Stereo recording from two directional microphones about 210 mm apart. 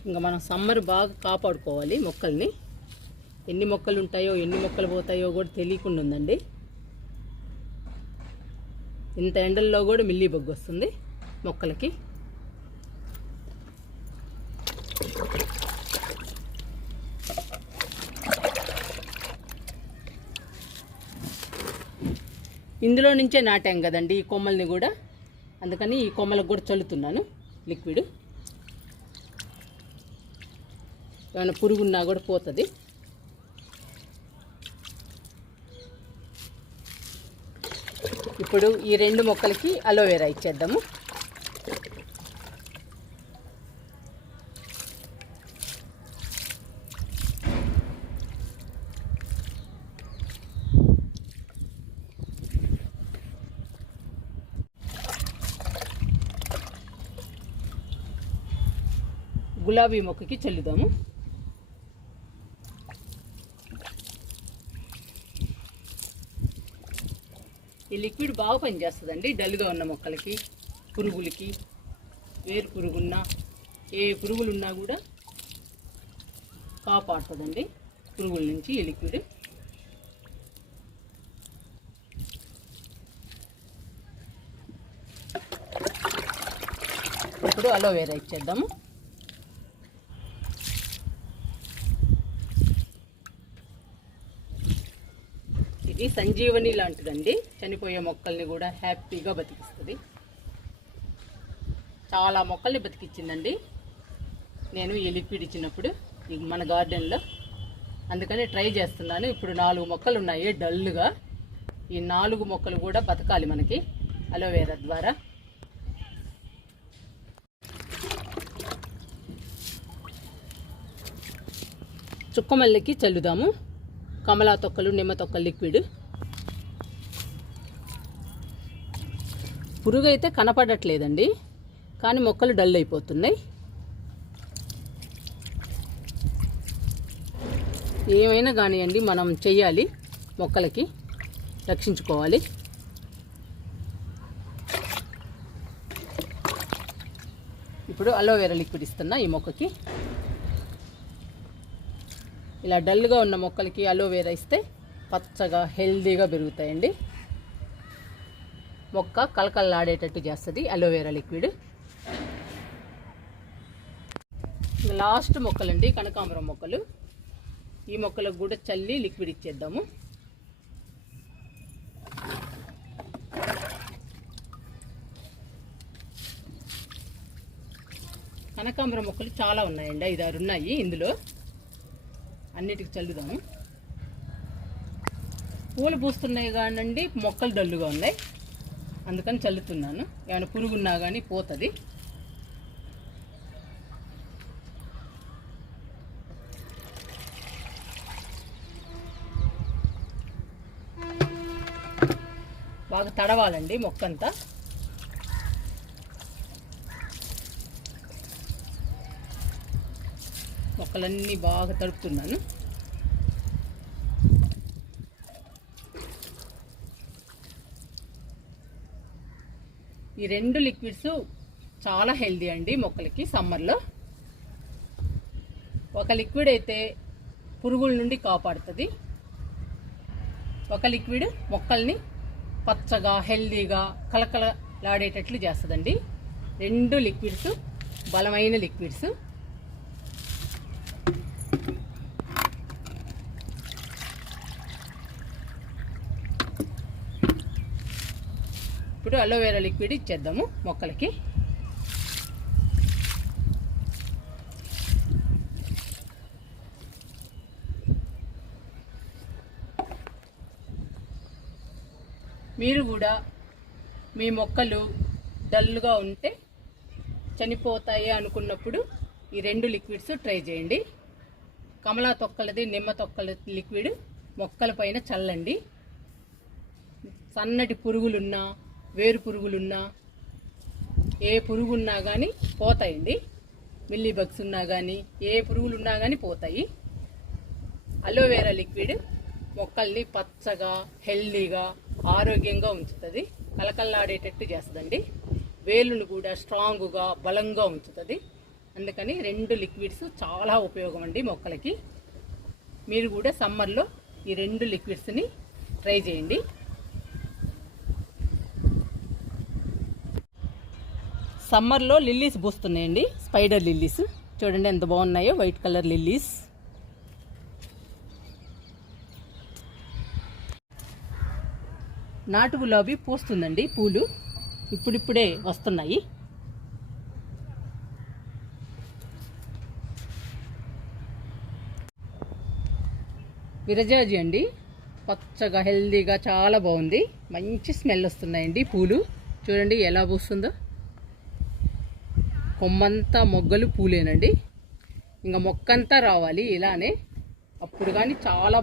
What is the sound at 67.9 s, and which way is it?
Speech, 35° right (ahead or behind).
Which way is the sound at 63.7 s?
Centre (ahead or behind).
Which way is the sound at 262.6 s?
35° right (ahead or behind).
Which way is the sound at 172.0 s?
15° right (ahead or behind).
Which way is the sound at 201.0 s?
50° left (ahead or behind).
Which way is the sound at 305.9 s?
40° right (ahead or behind).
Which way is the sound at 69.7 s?
40° right (ahead or behind).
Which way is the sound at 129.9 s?
20° left (ahead or behind).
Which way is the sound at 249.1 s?
40° right (ahead or behind).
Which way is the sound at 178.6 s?
35° right (ahead or behind).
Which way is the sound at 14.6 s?
25° left (ahead or behind).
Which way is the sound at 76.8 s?
35° right (ahead or behind).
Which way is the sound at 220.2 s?
40° right (ahead or behind).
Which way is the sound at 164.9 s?
10° right (ahead or behind).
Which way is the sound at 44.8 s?
10° right (ahead or behind).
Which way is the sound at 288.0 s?
40° right (ahead or behind).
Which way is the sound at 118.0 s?
Centre (ahead or behind).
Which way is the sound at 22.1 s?
35° left (ahead or behind).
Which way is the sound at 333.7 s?
50° right (ahead or behind).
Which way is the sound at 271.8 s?
35° right (ahead or behind).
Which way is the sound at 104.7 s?
35° right (ahead or behind).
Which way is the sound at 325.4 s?
30° right (ahead or behind).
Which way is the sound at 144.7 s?
30° left (ahead or behind).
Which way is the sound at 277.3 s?
35° right (ahead or behind).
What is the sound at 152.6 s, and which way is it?
A woman's voice, 25° left (ahead or behind).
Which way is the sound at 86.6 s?
Centre (ahead or behind).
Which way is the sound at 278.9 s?
35° right (ahead or behind).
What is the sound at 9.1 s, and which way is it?
Speech, 30° left (ahead or behind).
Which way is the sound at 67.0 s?
5° left (ahead or behind).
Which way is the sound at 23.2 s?
35° left (ahead or behind).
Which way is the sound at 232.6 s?
35° right (ahead or behind).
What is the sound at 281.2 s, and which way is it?
A woman's voice, 35° right (ahead or behind).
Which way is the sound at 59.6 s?
35° right (ahead or behind).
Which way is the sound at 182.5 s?
35° right (ahead or behind).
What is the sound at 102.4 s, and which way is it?
Speech, 35° right (ahead or behind).